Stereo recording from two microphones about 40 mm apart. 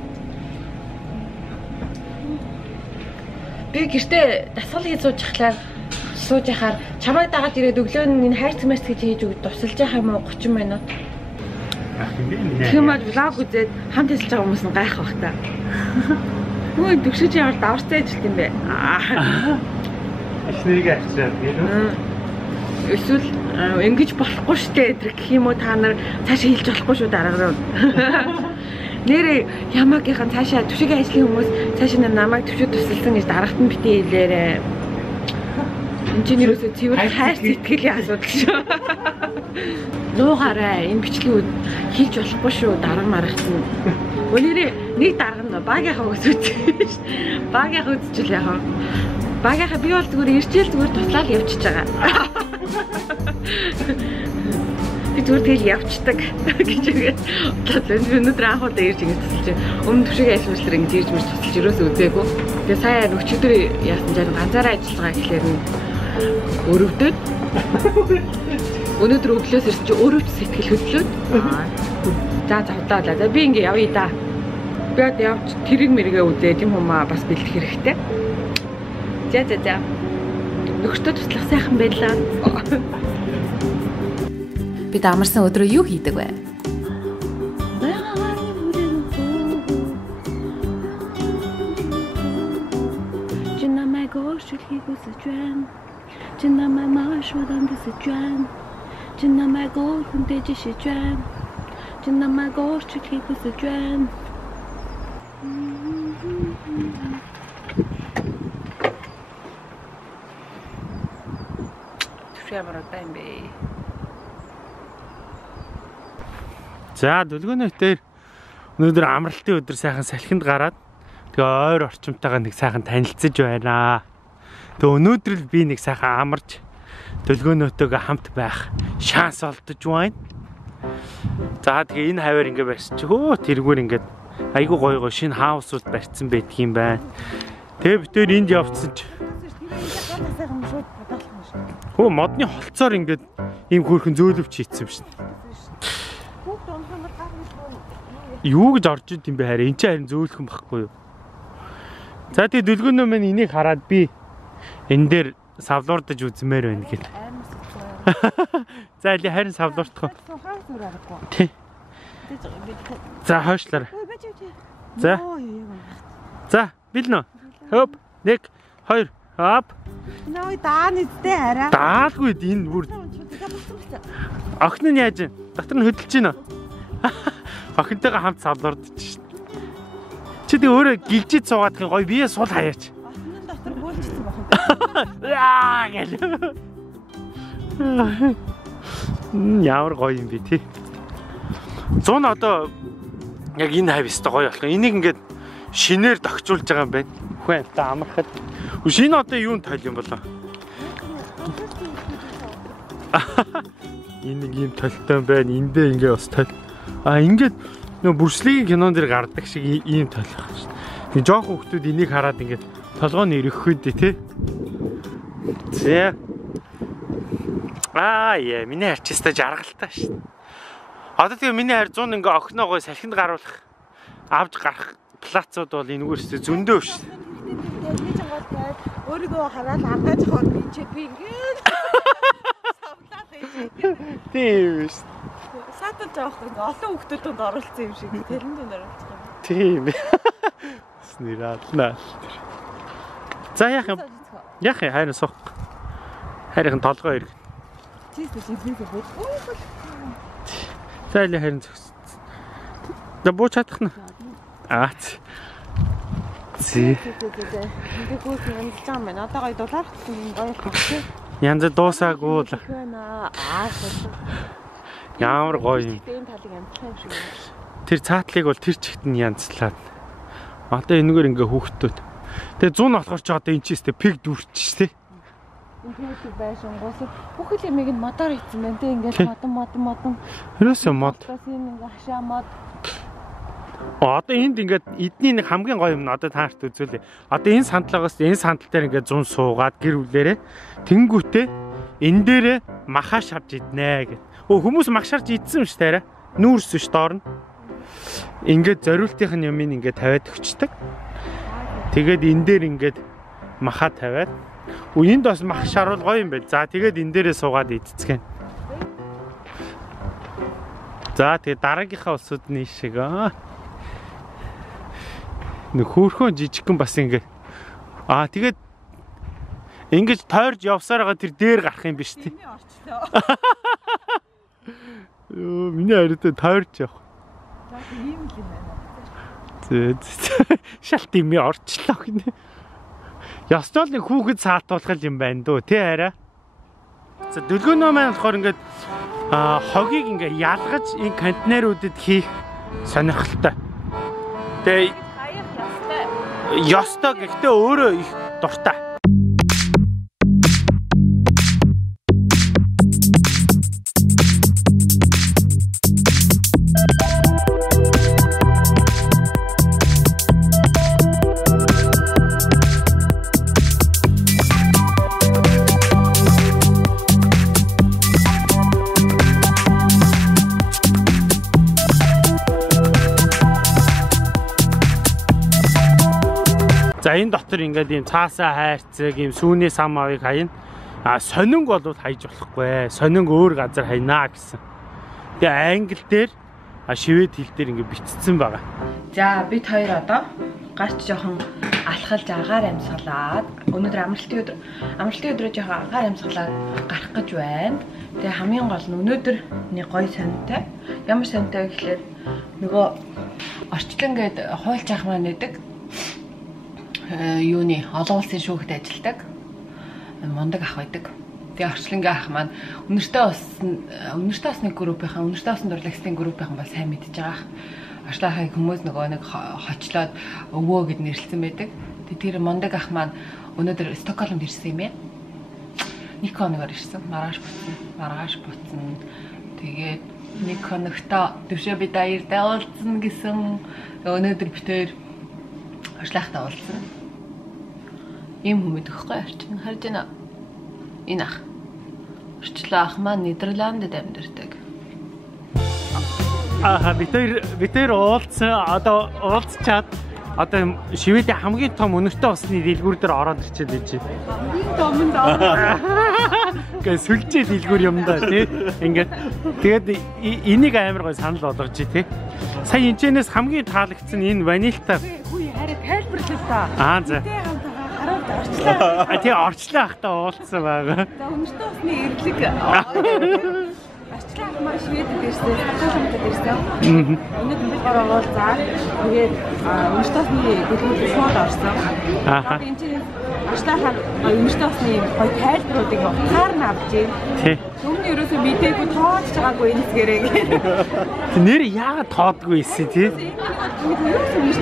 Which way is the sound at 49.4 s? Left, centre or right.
Centre.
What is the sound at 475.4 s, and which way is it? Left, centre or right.
Speech, centre.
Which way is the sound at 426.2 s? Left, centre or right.
Centre.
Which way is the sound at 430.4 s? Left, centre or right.
Centre.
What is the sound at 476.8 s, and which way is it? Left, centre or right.
Speech, left.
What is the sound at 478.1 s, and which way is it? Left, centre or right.
Speech, centre.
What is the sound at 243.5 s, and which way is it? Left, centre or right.
Speech, right.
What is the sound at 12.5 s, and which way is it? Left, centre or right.
A woman's voice, centre.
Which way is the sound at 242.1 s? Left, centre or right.
Centre.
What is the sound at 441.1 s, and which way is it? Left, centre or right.
Speech, centre.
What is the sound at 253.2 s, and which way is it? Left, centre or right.
Speech, centre.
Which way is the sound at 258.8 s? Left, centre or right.
Right.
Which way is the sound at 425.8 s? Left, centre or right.
Centre.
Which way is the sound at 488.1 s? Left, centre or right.
Left.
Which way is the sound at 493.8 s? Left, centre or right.
Centre.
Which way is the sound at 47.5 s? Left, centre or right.
Centre.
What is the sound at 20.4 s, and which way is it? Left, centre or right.
A woman's voice, centre.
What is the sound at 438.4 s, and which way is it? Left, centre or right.
Speech, centre.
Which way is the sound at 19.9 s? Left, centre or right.
Centre.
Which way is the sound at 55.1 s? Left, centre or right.
Centre.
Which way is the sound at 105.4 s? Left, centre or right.
Right.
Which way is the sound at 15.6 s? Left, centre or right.
Centre.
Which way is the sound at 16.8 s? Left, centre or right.
Centre.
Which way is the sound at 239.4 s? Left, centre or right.
Centre.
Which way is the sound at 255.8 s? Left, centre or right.
Centre.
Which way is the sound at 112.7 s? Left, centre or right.
Centre.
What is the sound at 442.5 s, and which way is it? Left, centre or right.
Speech, centre.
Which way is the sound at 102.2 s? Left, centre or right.
Centre.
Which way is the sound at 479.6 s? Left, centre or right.
Centre.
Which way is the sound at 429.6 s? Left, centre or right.
Centre.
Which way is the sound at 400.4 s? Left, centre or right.
Centre.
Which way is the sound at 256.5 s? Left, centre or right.
Right.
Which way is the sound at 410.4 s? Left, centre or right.
Centre.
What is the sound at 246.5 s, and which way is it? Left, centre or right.
Speech, centre.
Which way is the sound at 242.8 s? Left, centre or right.
Centre.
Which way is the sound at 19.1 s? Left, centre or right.
Right.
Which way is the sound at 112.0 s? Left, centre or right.
Centre.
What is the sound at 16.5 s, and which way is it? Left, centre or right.
Vehicle, centre.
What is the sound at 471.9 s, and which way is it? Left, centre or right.
Speech, centre.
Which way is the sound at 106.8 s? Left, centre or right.
Right.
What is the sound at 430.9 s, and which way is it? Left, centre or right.
Speech, centre.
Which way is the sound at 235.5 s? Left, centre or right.
Centre.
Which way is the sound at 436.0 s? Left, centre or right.
Centre.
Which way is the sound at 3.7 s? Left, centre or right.
Centre.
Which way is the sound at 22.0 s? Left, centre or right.
Centre.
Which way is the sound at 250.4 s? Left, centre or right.
Right.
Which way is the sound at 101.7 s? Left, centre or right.
Centre.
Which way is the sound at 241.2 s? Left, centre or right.
Centre.